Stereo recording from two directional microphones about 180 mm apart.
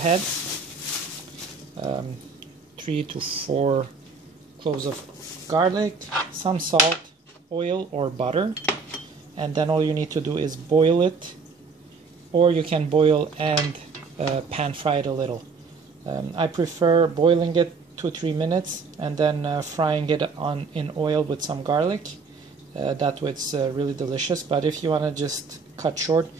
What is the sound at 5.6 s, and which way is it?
Speech, 20° right (ahead or behind).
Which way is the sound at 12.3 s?
30° right (ahead or behind).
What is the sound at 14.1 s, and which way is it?
Speech, 35° right (ahead or behind).